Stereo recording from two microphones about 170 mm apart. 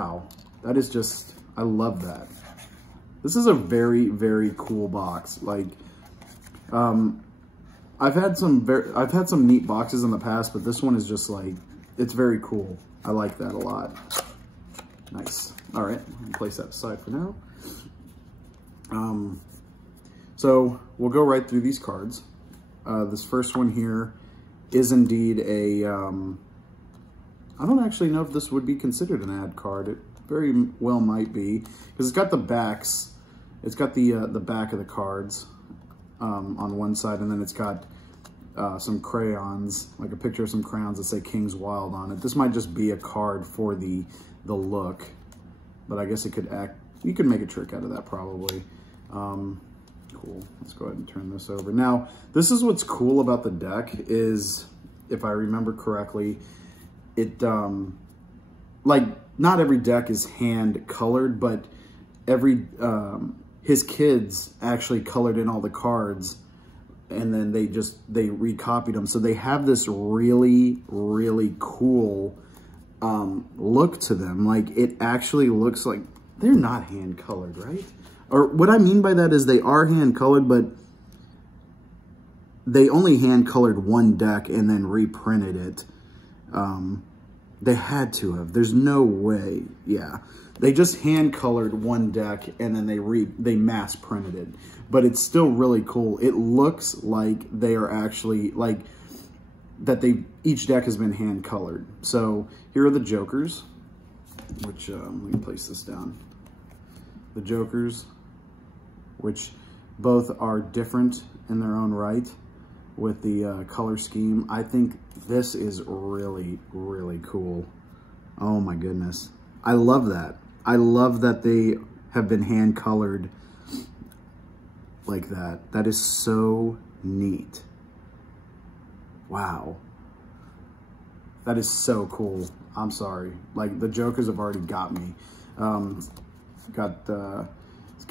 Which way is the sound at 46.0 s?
15° right (ahead or behind).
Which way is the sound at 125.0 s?
20° right (ahead or behind).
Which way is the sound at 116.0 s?
15° right (ahead or behind).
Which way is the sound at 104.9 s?
5° right (ahead or behind).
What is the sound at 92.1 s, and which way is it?
Speech, 15° right (ahead or behind).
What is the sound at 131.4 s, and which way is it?
Speech, 15° right (ahead or behind).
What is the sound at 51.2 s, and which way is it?
Speech, 15° right (ahead or behind).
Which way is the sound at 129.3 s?
15° right (ahead or behind).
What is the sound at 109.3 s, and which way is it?
Speech, 15° right (ahead or behind).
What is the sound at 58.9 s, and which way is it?
Speech, 15° right (ahead or behind).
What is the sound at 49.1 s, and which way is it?
Speech, 15° right (ahead or behind).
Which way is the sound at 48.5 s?
35° right (ahead or behind).